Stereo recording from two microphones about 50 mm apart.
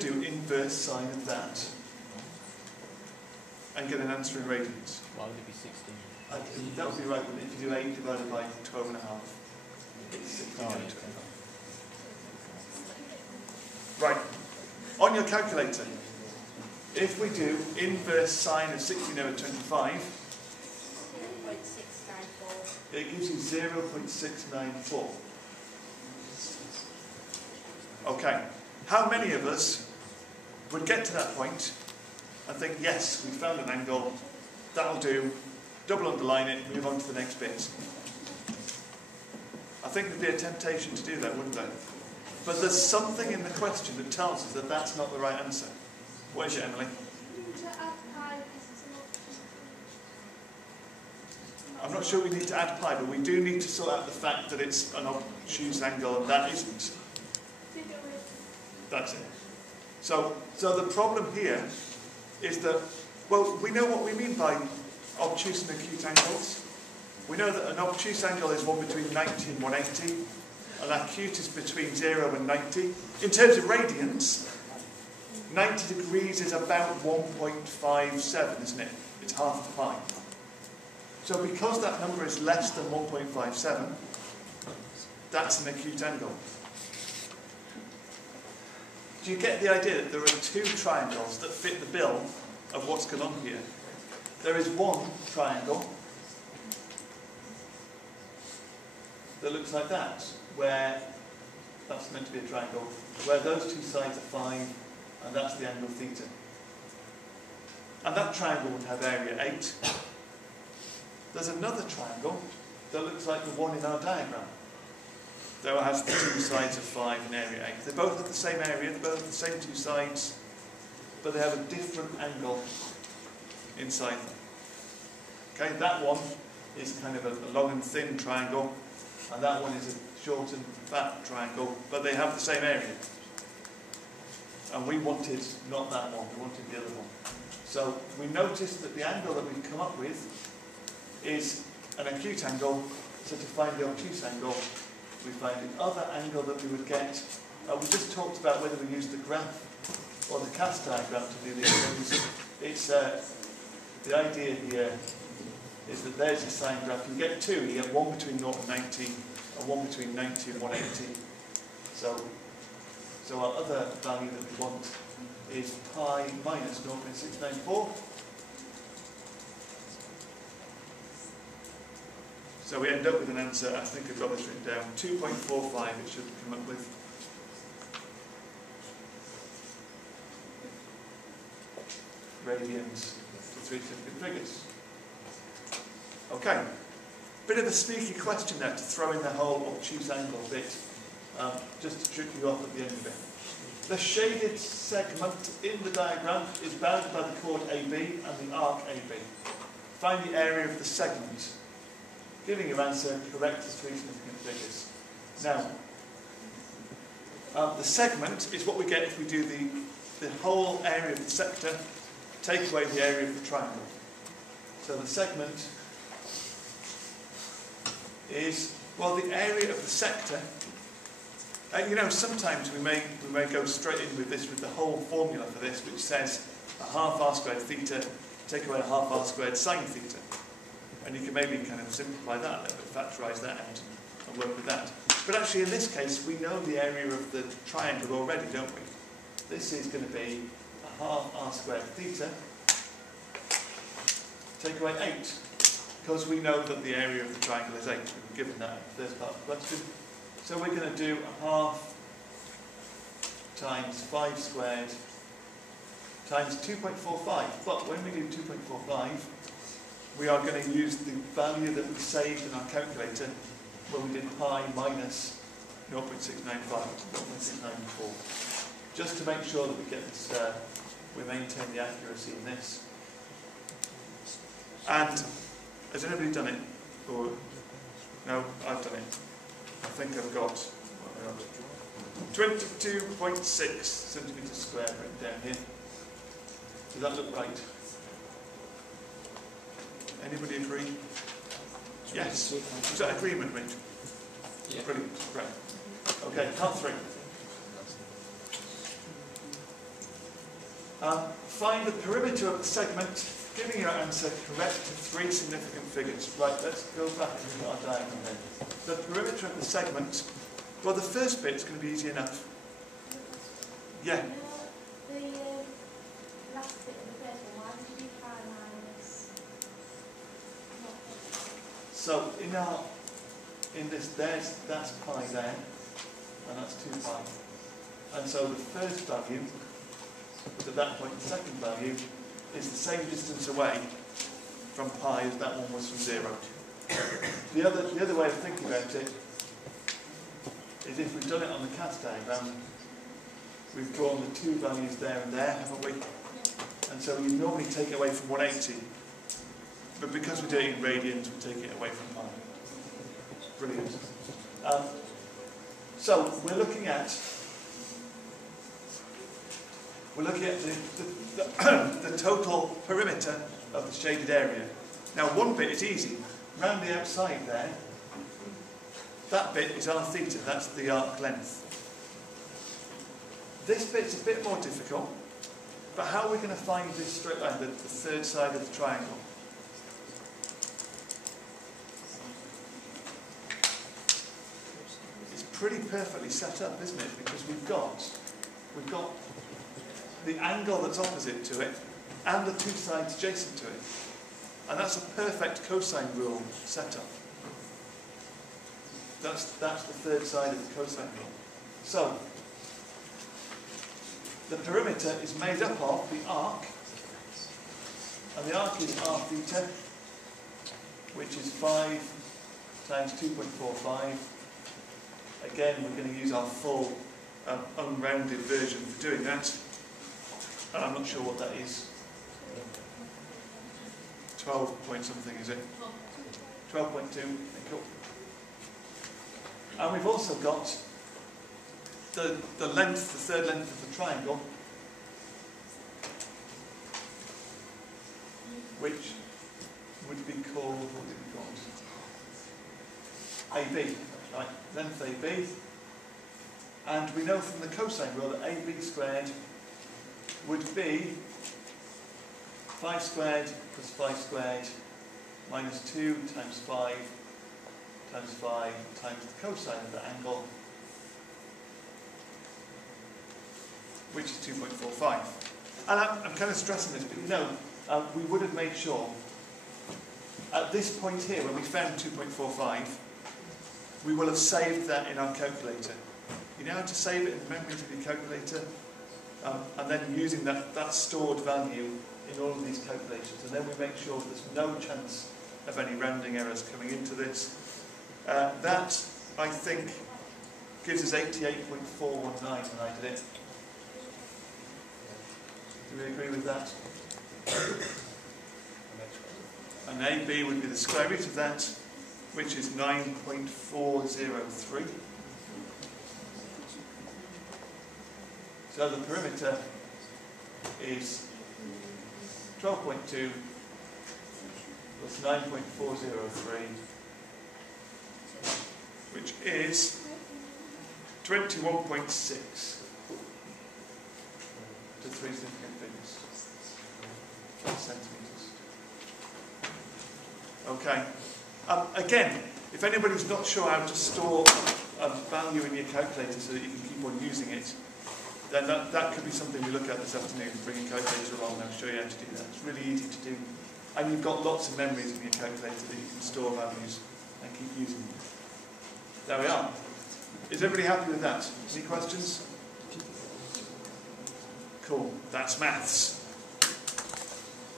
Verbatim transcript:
do inverse sine of that and get an answer in radians. Why would it be sixteen? Uh, that would be right, but if you do eight divided by twelve and a half, it's sixteen. Oh, okay. Right, on your calculator, if we do inverse sine of sixteen over twenty-five, it gives you zero point six nine four. Okay, how many of us would get to that point and think, yes, we found an angle, that'll do, double underline it, move on to the next bit? I think there'd be a temptation to do that, wouldn't there? But there's something in the question that tells us that that's not the right answer. What is it, Emily? I'm not sure we need to add pi, but we do need to sort out the fact that it's an obtuse angle and that isn't. That's it. So, so the problem here is that, well, we know what we mean by obtuse and acute angles. We know that an obtuse angle is one between ninety and one eighty. An acute is between zero and ninety. In terms of radians, ninety degrees is about one point five seven, isn't it? It's half of pi. So because that number is less than one point five seven, that's an acute angle. Do you get the idea that there are two triangles that fit the bill of what's going on here? There is one triangle that looks like that, where that's meant to be a triangle, where those two sides are five, and that's the angle theta. And that triangle would have area eight. There's another triangle that looks like the one in our diagram, that has the two sides of five and area eight. They both have the same area, they both have the same two sides, but they have a different angle inside them. Okay, that one is kind of a, a long and thin triangle, and that one is a short and fat triangle, but they have the same area. And we wanted not that one, we wanted the other one. So we noticed that the angle that we've come up with is an acute angle, so to find the obtuse angle, we find the other angle that we would get. Uh, we just talked about whether we use the graph or the cast diagram to do these things. It's, uh, the idea here is that there's a sine graph. You get two, you get one between zero and ninety, and one between ninety and one eighty. So, so our other value that we want is pi minus zero point six nine four. So we end up with an answer, I think I've got this written down, two point four five it should come up with. Radians to three significant figures. Okay, bit of a sneaky question there to throw in the whole obtuse angle bit, um, just to trick you off at the end of it. The shaded segment in the diagram is bounded by the chord A B and the arc A B. Find the area of the segment. Giving your answer correct as three significant figures. Now, um, the segment is what we get if we do the, the whole area of the sector, take away the area of the triangle. So the segment is, well, the area of the sector. Uh, you know, sometimes we may, we may go straight in with this, with the whole formula for this, which says a half r squared theta, take away a half r squared sine theta. And you can maybe kind of simplify that a little bit, factorise that out and work with that. But actually in this case, we know the area of the triangle already, don't we? This is going to be a half r squared theta, take away eight, because we know that the area of the triangle is eight. We were given that in the first part of the question. So we're going to do a half times five squared times two point four five. But when we do two point four five, we are going to use the value that we saved in our calculator when we did pi minus zero point six nine five, zero point six nine four. Just to make sure that we get this, uh, we maintain the accuracy in this. And has anybody done it? Or no, I've done it. I think I've got twenty-two point six centimetres squared written down here. Does that look right? Anybody agree? Yes. Is that agreement, Rich? Yeah. Brilliant. Great. Okay, count three. Um, find the perimeter of the segment, giving your answer correct to three significant figures. Right, let's go back to our diagram then. The perimeter of the segment, well, the first bit's going to be easy enough. Yeah. The uh, last bit of the first one, why did you do pi minus? So in our in this, there's that's pi there, and that's two pi. And so the first value to that point, the second value is the same distance away from pi as that one was from zero. The other the other way of thinking about it is if we've done it on the cast diagram, we've drawn the two values there and there, haven't we? And so we normally take it away from one eighty. But because we do it in radians, we take it away from pi. Brilliant. Um, so we're looking at we're looking at the, the, the, the total perimeter of the shaded area. Now one bit is easy. Round the outside there, that bit is r theta, that's the arc length. This bit's a bit more difficult, but how are we going to find this straight line, the, the third side of the triangle? It's pretty perfectly set up, isn't it? Because we've got, we've got the angle that's opposite to it and the two sides adjacent to it. And that's a perfect cosine rule set up. That's, that's the third side of the cosine rule. So, the perimeter is made up of the arc, and the arc is r theta, which is five times two point four five. Again, we're going to use our full um, unrounded version for doing that. And I'm not sure what that is. twelve point something, is it? twelve point two, cool. And we've also got the, the length, the third length of the triangle, which would be called, what would it be called? A B, that's right, length A B. And we know from the cosine rule that A B squared would be five squared plus five squared minus two times five times five times the cosine of the angle, which is two point four five. And I'm, I'm kind of stressing this, but you know, uh, we would have made sure at this point here, when we found two point four five, we will have saved that in our calculator. You know how to save it in the memories of your calculator? Um, and then using that, that stored value in all of these calculations, and then we make sure there's no chance of any rounding errors coming into this. Uh, that, I think, gives us eighty-eight point four one nine when I did it. Do we agree with that? And A B would be the square root of that, which is nine point four zero three. So the perimeter is twelve point two plus nine point four zero three, which is twenty-one point six to three significant figures. Centimetres. Okay. Um, again, if anybody's not sure how to store a value in your calculator so that you can keep on using it, then that, that could be something we look at this afternoon. Bring your calculator along and I'll show you how to do that. It's really easy to do. And you've got lots of memories in your calculator that you can store values and keep using them. There we are. Is everybody happy with that? Any questions? Cool. That's maths.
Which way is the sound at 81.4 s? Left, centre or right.
Centre.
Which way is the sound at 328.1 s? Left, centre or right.
Centre.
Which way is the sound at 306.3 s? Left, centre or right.
Centre.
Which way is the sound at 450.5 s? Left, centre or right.
Centre.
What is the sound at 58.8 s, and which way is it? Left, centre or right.
A man's voice, centre.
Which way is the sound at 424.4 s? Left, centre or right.
Centre.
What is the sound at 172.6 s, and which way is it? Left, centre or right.
A man's voice, centre.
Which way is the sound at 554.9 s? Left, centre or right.
Centre.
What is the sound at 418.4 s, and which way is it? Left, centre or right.
A man's voice, centre.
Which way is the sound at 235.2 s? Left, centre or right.
Centre.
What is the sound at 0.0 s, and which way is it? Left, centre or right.
A man's voice, centre.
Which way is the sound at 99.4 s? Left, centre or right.
Centre.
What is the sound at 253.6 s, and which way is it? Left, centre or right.
Speech, centre.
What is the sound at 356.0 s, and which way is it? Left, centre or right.
A man's voice, centre.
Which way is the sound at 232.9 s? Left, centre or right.
Centre.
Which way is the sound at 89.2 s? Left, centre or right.
Centre.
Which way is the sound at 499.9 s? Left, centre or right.
Centre.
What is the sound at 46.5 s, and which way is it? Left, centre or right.
A man's voice, centre.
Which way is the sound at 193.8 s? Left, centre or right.
Centre.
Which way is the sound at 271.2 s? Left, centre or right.
Centre.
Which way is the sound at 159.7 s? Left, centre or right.
Centre.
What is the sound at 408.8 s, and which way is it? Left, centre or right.
Speech, centre.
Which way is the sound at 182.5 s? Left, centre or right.
Centre.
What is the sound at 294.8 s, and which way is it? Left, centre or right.
A man's voice, centre.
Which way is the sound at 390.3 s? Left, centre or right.
Centre.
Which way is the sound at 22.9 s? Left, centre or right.
Centre.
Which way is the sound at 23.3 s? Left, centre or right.
Centre.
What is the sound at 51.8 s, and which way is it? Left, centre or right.
A man's voice, centre.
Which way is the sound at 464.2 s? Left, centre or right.
Centre.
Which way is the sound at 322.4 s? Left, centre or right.
Centre.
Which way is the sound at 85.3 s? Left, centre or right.
Centre.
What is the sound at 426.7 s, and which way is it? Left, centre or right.
Speech, centre.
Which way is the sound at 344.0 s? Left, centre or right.
Centre.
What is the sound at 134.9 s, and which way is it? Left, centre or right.
A man's voice, centre.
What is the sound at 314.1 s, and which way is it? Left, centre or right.
A man's voice, centre.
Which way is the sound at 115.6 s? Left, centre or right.
Centre.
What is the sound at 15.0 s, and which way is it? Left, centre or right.
Speech, centre.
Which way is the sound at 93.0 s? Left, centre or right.
Centre.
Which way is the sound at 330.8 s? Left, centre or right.
Centre.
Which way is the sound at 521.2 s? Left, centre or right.
Centre.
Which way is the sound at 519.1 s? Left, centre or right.
Centre.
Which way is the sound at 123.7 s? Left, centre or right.
Centre.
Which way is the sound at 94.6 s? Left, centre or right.
Centre.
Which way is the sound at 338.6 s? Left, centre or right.
Centre.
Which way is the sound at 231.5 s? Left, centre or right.
Centre.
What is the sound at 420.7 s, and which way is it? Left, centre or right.
Speech, centre.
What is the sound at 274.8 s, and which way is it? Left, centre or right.
A man's voice, centre.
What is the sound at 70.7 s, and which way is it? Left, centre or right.
A man's voice, centre.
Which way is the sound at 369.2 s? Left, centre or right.
Centre.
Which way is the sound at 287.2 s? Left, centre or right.
Centre.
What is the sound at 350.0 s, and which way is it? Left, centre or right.
A man's voice, centre.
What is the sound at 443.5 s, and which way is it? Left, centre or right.
Speech, centre.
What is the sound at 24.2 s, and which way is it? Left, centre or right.
A man's voice, centre.